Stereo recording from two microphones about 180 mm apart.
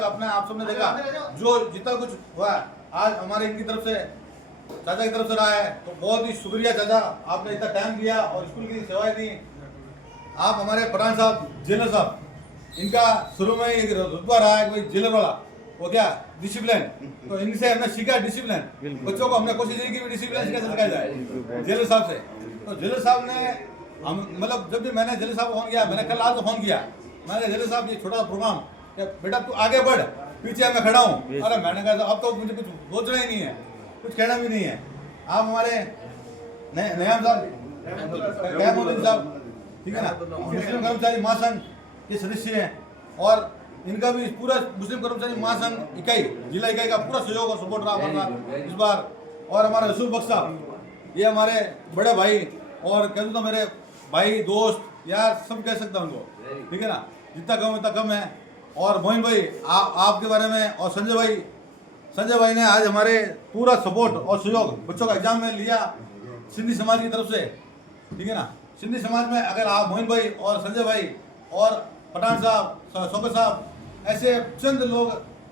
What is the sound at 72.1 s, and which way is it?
A man's voice, 15° left (ahead or behind).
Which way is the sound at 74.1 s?
20° left (ahead or behind).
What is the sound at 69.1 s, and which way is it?
A man's voice, 15° left (ahead or behind).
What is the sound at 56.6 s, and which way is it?
A man's voice, 15° left (ahead or behind).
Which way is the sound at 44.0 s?
15° left (ahead or behind).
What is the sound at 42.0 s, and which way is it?
A man's voice, 15° left (ahead or behind).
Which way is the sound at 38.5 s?
25° left (ahead or behind).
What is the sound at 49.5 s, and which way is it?
A man's voice, 15° left (ahead or behind).